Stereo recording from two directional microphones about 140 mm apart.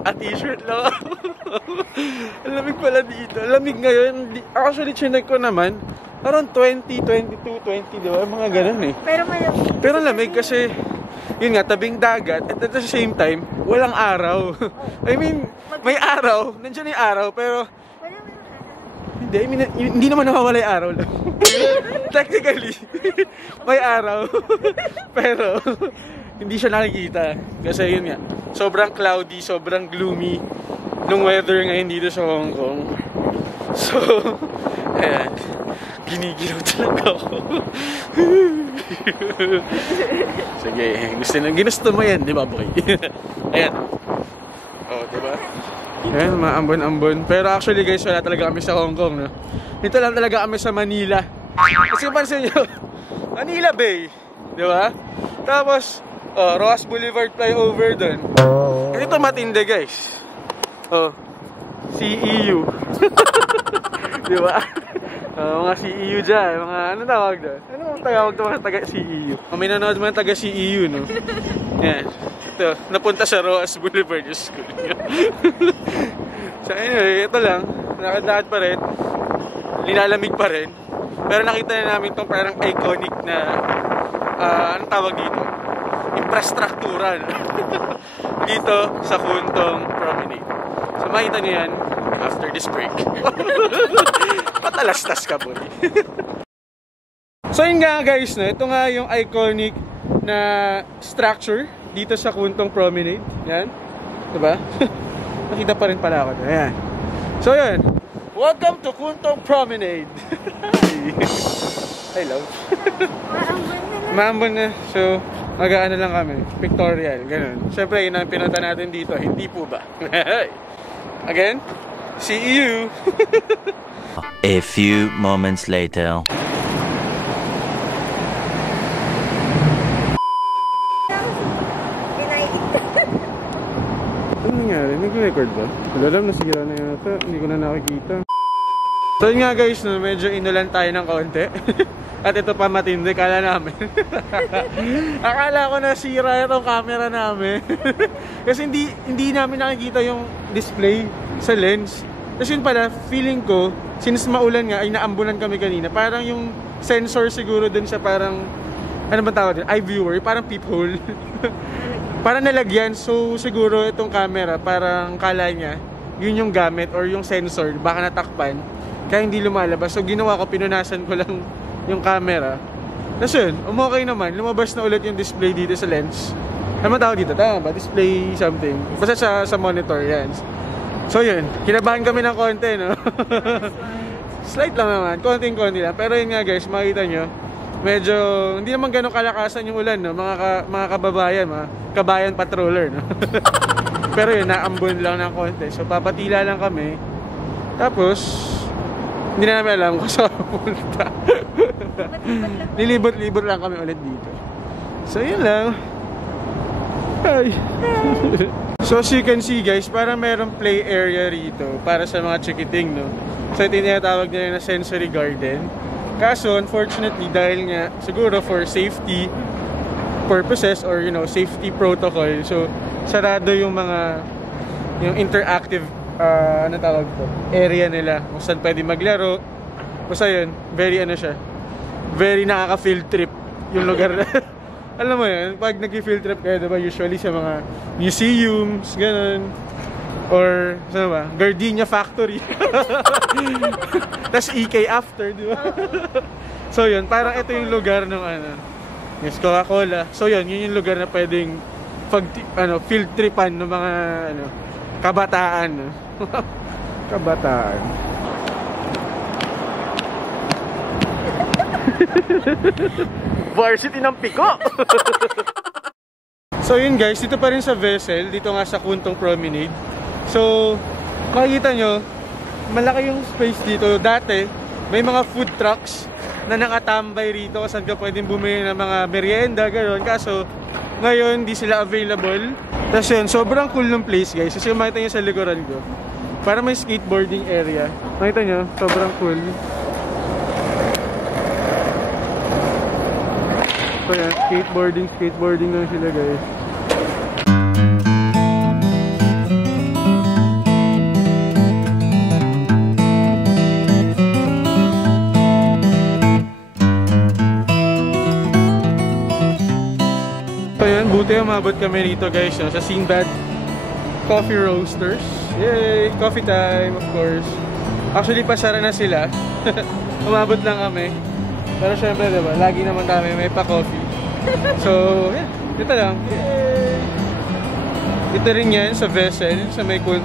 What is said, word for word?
A t-shirt lang. Lamig pala dito. Lamig ngayon. Actually, chinek ko naman. Parang twenty, twenty-two, twenty, di ba? Mga ganun eh. Pero malamig. Pero lamig kasi, yun nga, tabing dagat. At at the same time, walang araw. I mean, may araw. Nandiyan yung araw, pero... Hindi, I mean, hindi naman nawawala yung araw lang. Technically, may araw. Pero, hindi siya nakikita. Kasi yun nga, sobrang cloudy, sobrang gloomy nung weather ngayon dito sa Hong Kong. So, ayan. Ginigilaw talaga ako. Sige, gusto na, ginusto mo yan, di ba boy? Ayan. Oh, di ba? Ayan, maambon-ambon. Pero actually guys, wala talaga kami sa Hong Kong, no? Dito lang talaga kami sa Manila. Kasi pansin nyo, Manila Bay, di ba? Tapos, oh, Roas Boulevard flyover dun. Kasi ito matindi guys. Oh, C E U. Di ba? Uh, mga C E U dyan, mga ano tawag doon? Ano ang tawag doon mga taga-C E U? Oh, may nanonood mga taga-C E U, no? Yan. Ito, napunta sa Roas Boulevard yung school nyo. So anyway, ito lang. Nakadaan pa rin. Nilalamig pa rin. Pero nakita na namin itong parang iconic na, uh, anong tawag dito? Infrastruktura, no? Dito sa Kwun Tong Promenade. So makita nyo yan after this break. Patalastas ka, boy. So yun nga guys, no? Ito nga yung iconic na structure dito sa Kwun Tong Promenade. Yan. Diba? Nakita pa rin pala ako. Ayan. So yun. Welcome to Kwun Tong Promenade. Hello. Maambon na. So, mag-aano lang kami. Pictorial. Ganun. Siyempre, yun ang pinunta natin dito. Hindi po ba? Again, C E U. A few moments later. Ano nangyari? Nag-record ba? Wala lang, nasira na yata. Hindi ko na nakikita. So yun nga guys, no, medyo inulan tayo ng kaunti. At ito pa matindi, kala namin. Akala ko nasira itong camera namin. Kasi hindi, hindi namin nakikita yung display sa lens. Tapos yun pala, feeling ko, since maulan nga, ay naambunan kami kanina. Parang yung sensor siguro dun sa parang, ano ba tawag din? Eye viewer, parang peephole. Parang nalagyan, so siguro itong camera, parang kala niya, yun yung gamit or yung sensor, baka natakpan. kaya hindi lumalabas. So ginawa ko, pinunasan ko lang yung camera. Tapos yun, umokay naman. Lumabas na ulit yung display dito sa lens. Ano man tawag dito? Tama ba? Display something. Basta sa, sa monitor, yan. So yun, kinabahan kami ng konti, no? Slight lang naman, konting-konti lang. Pero yun nga guys, makikita nyo, medyo, hindi naman ganun kalakasan yung ulan, no? Mga, ka, mga kababayan, mga kabayan patroller, no? Pero yun, naambon lang ng konti. So papatila lang kami. Tapos, hindi na namin alam kung saan pupunta. Nilibot-libot lang kami ulit dito. So yun lang. Ay. So as you can see guys, parang merong play area rito para sa mga chikiting, no? So ito yung tinatawag nila na sensory garden. Kaso unfortunately, dahil nga siguro for safety purposes or you know, safety protocol, so sarado yung mga yung interactive uh, ano tawag to? Area nila kung saan pwede maglaro. Basta yun, very ano siya, very nakaka-field trip yung lugar. Alam mo yun, pag nag-field trip kayo, diba, usually sa mga museums, ganun. Or, saan ba? Gardenia Factory. Tapos E K after, diba? So yun, parang ito yung lugar ng ano, yes, Coca-Cola. So yun, yun yung lugar na pwedeng pag, ano, field tripan ng mga ano, kabataan. No? Kabataan. Varsity ng Piko. So yun guys, dito pa rin sa vessel, dito nga sa Kuntong Promenade. So makikita nyo, malaki yung space dito. Dati may mga food trucks na nakatambay rito saan ka pwedeng bumili ng mga merienda, gano'n. Kaso ngayon di sila available. Tapos yun, sobrang cool ng place guys. Kasi makita nyo sa likuran ko, para may skateboarding area. Makita nyo, sobrang cool. So yan, skateboarding, skateboarding lang sila guys. So yan, buti umabot kami rito guys, no, sa Sinbad Coffee Roasters. Yay! Coffee time, of course. Actually, pasara na sila. Umabot lang kami. Pero syempre, diba, lagi naman kami may pa-coffee. So, yeah, dito lang. Yay! Dito rin yan sa vessel, sa may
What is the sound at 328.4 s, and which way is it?
Speech, 10° right (ahead or behind).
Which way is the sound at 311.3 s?
Centre (ahead or behind).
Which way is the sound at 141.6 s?
Centre (ahead or behind).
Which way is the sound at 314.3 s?
10° right (ahead or behind).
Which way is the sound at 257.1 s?
10° right (ahead or behind).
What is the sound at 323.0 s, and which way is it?
Speech, 10° right (ahead or behind).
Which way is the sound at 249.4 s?
5° right (ahead or behind).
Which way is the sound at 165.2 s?
Centre (ahead or behind).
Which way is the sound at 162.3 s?
Centre (ahead or behind).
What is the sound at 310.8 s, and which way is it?
Music, 10° right (ahead or behind).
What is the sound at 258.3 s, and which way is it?
Vehicle, 10° left (ahead or behind).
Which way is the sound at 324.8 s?
10° right (ahead or behind).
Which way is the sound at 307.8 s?
65° right (ahead or behind).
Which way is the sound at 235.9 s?
Centre (ahead or behind).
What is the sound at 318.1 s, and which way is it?
Speech, 10° right (ahead or behind).